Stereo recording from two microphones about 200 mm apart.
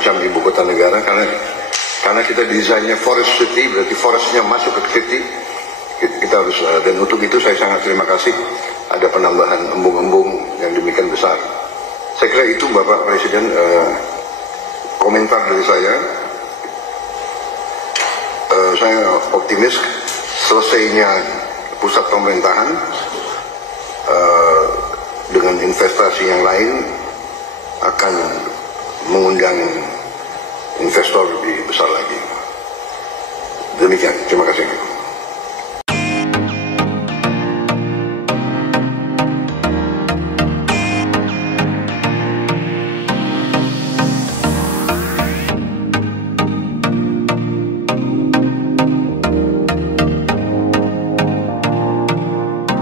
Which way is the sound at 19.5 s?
15° left (ahead or behind).